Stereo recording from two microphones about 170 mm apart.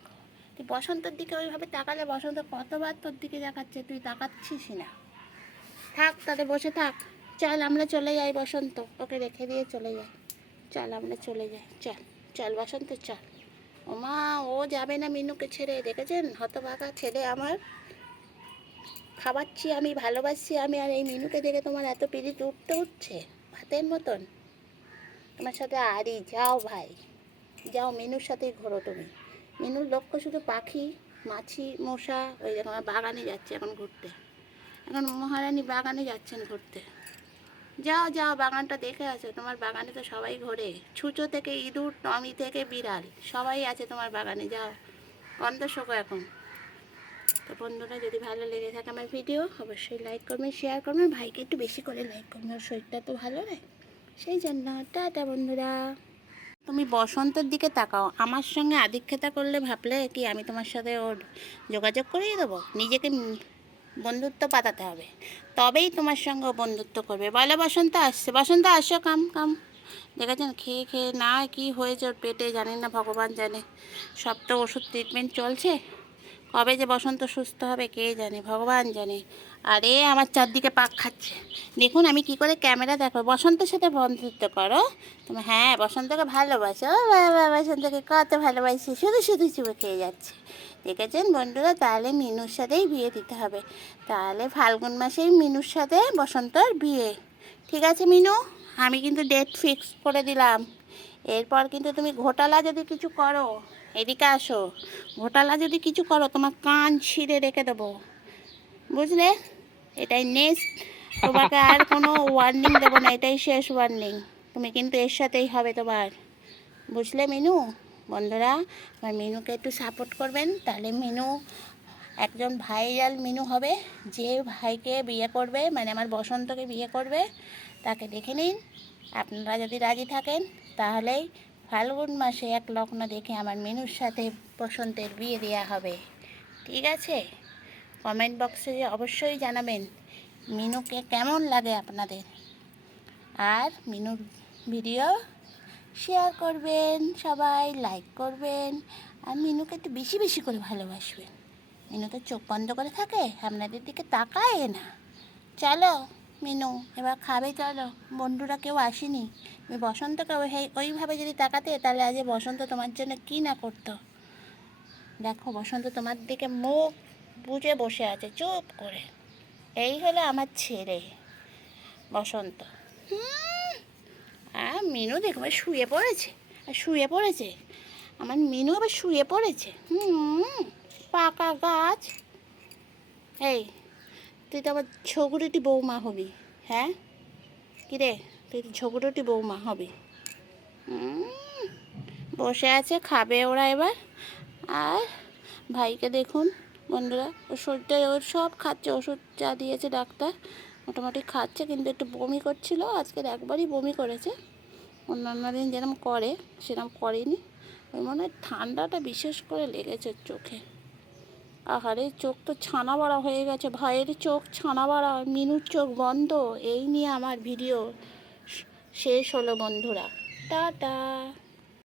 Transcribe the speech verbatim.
তুই বসন্তর দিকে ওইভাবে তাকালে বসন্ত কতবার তোর দিকে দেখাচ্ছে, তুই তাকাচ্ছিস না। থাক তাহলে বসে থাক, চল আমরা চলে যাই বসন্ত, ওকে রেখে দিয়ে চলে যাই, চল আমরা চলে যাই, চল চল বসন্ত চল। ও মা ও যাবে না মিনুকে ছেড়ে, দেখেছেন হতভাগা ছেলে আমার, খাওয়াচ্ছি আমি, ভালোবাসছি আমি, আর এই মিনুকে দেখে তোমার এত পিরিত উঠতে উঠছে ভাতের মতন। তোমার সাথে আরই যাও ভাই, যাও মিনুর সাথেই ঘোরো তুমি। মিনুর লক্ষ্য শুধু পাখি, মাছি, মশা, ওই রকম বাগানে যাচ্ছে এখন ঘুরতে, এখন মহারানী বাগানে যাচ্ছেন ঘুরতে। যাও যাও বাগানটা দেখে আসো, তোমার বাগানে তো সবাই ঘোরে, ছুঁচো থেকে ইঁদুর, টমি থেকে বিড়াল, সবাই আছে তোমার বাগানে, যাও গন্ধ শোকো এখন। তো বন্ধুরা যদি ভালো লেগে থাকে আমার ভিডিও অবশ্যই লাইক করবেন, শেয়ার করবেন, ভাইকে একটু বেশি করে লাইক করবেন, ওর শরীরটা তো ভালো নয় সেই জন্য। টাটা বন্ধুরা। তুমি বসন্তের দিকে তাকাও, আমার সঙ্গে আদিক্ষেতা করলে ভাবলে কি আমি তোমার সাথে ওর যোগাযোগ করিয়ে দেবো? নিজেকে বন্ধুত্ব পাতাতে হবে, তবেই তোমার সঙ্গে ও বন্ধুত্ব করবে। বলো বসন্ত আসছে, বসন্ত আসো, কাম কাম। দেখেছেন খেয়ে খেয়ে না কি হয়েছে ওর পেটে জানি না, ভগবান জানে। সব তো ওষুধ ট্রিটমেন্ট চলছে, কবে যে বসন্ত সুস্থ হবে কে জানে, ভগবান জানে। আরে আমার চারদিকে পাক খাচ্ছে, দেখুন আমি কি করে ক্যামেরা দেখো। বসন্তের সাথে বন্ধুত্ব করো তুমি, হ্যাঁ বসন্তকে ভালোবাসো, বাবা বসন্তকে কত ভালোবাসি, শুধু শুধু চুপে খেয়ে যাচ্ছে। দেখেছেন বন্ধুরা, তাহলে মিনুর সাথেই বিয়ে দিতে হবে, তাহলে ফাল্গুন মাসেই মিনুর সাথে বসন্তর বিয়ে। ঠিক আছে মিনু, আমি কিন্তু ডেট ফিক্স করে দিলাম। এরপর কিন্তু তুমি ঘোটালা যদি কিছু করো, এদিকে আসো, ঘোটালা যদি কিছু করো তোমার কান ছিঁড়ে রেখে দেবো, বুঝলে? এটাই নেক্সট, তোমাকে আর কোনো ওয়ার্নিং দেবো না, এটাই শেষ ওয়ার্নিং। তুমি কিন্তু এর সাথেই হবে তোমার, বুঝলে মিনু? বন্ধুরা আমার মিনুকে একটু সাপোর্ট করবেন, তাহলে মিনু একজন ভাইরাল মিনু হবে। যে ভাইকে বিয়ে করবে, মানে আমার বসন্তকে বিয়ে করবে, তাকে দেখে নিন। আপনারা যদি রাজি থাকেন তাহলেই ফাল্গুন মাসে এক লগ্ন দেখে আমার মিনুর সাথে বসন্তের বিয়ে দেওয়া হবে, ঠিক আছে? কমেন্ট বক্সে অবশ্যই জানাবেন মিনুকে কেমন লাগে আপনাদের, আর মিনুর ভিডিও শেয়ার করবেন, সবাই লাইক করবেন, আর মিনুকে একটু বেশি বেশি করে ভালোবাসবেন। মিনু তো চোখ বন্ধ করে থাকে, আপনাদের দিকে তাকায় না। চলো মিনু এবার খাবে, চলো। বন্ধুরা কেউ আসেনি, তুমি বসন্তকে ওইভাবে যদি তাকাতে তাহলে আজ বসন্ত তোমার জন্য কী না করতো। দেখো বসন্ত তোমার দিকে মুখ বুঝে বসে আছে চুপ করে। এই হলো আমার ছেলে বসন্ত। হুম আর মিনু দেখো শুয়ে পড়েছে, আর শুয়ে পড়েছে আমার মিনু, আবার শুয়ে পড়েছে। হুম পাকা গাছ। এই তুই তো আবার ঝগড়ুটি বৌমা হবি, হ্যাঁ কিরে তুই তো ঝগড়ুটি বৌমা হবি। বসে আছে, খাবে ওরা এবার। আর ভাইকে দেখুন বন্ধুরা, ওষুধটা ওর সব খাচ্ছে, ওষুধ যা দিয়েছে ডাক্তার মোটামুটি খাচ্ছে, কিন্তু একটু বমি করছিল, আজকের একবারই বমি করেছে। অন্যান্য দিন যেরকম করে সেরকম করেনি, ওই মনে হয় ঠান্ডাটা বিশেষ করে লেগেছে চোখে। আহারে চোখ তো ছানা বড়া হয়ে গেছে, ভাইয়ের চোখ ছানা বড়া, মিনুর চোখ বন্ধ। এই নিয়ে আমার ভিডিও শেষ হলো বন্ধুরা, টাটা।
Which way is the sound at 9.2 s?
20° right (ahead or behind).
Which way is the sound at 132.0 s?
10° left (ahead or behind).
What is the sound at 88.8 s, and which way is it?
A woman's voice, centre (ahead or behind).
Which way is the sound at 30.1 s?
35° right (ahead or behind).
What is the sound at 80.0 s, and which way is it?
Speech, 5° right (ahead or behind).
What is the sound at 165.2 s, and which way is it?
A woman's voice, 10° left (ahead or behind).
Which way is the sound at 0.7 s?
15° left (ahead or behind).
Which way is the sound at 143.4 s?
10° left (ahead or behind).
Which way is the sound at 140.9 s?
15° left (ahead or behind).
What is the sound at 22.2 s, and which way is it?
A woman's voice, 10° right (ahead or behind).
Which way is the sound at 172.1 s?
Centre (ahead or behind).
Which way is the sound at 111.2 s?
Centre (ahead or behind).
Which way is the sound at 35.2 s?
Centre (ahead or behind).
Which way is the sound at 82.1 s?
15° left (ahead or behind).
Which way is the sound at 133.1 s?
10° left (ahead or behind).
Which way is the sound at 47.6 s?
Centre (ahead or behind).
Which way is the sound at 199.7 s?
Centre (ahead or behind).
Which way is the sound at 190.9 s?
5° right (ahead or behind).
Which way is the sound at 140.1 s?
15° left (ahead or behind).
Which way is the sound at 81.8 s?
40° left (ahead or behind).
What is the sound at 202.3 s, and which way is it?
Speech, 5° right (ahead or behind).